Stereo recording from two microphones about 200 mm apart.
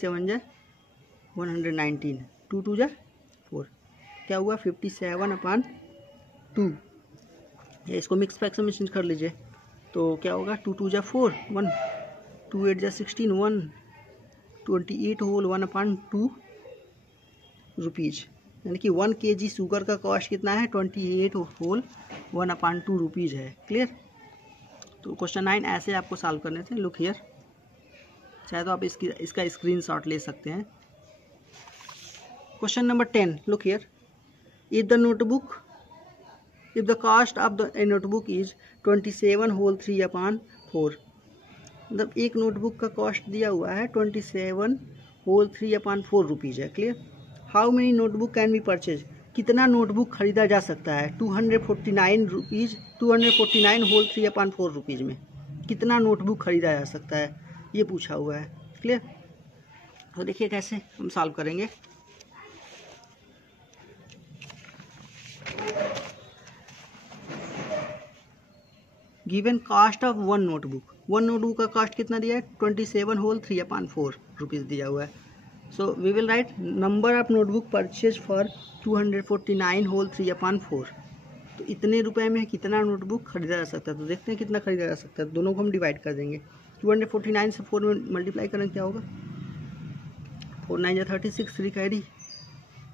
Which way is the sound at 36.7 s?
10° left (ahead or behind).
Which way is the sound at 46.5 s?
10° left (ahead or behind).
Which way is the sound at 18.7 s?
10° left (ahead or behind).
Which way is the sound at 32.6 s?
5° left (ahead or behind).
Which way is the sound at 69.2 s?
10° left (ahead or behind).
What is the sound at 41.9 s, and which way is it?
Speech, 10° left (ahead or behind).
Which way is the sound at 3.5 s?
25° left (ahead or behind).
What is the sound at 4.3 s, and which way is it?
Speech, 10° left (ahead or behind).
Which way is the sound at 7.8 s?
10° left (ahead or behind).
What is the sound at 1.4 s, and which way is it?
Speech, 5° left (ahead or behind).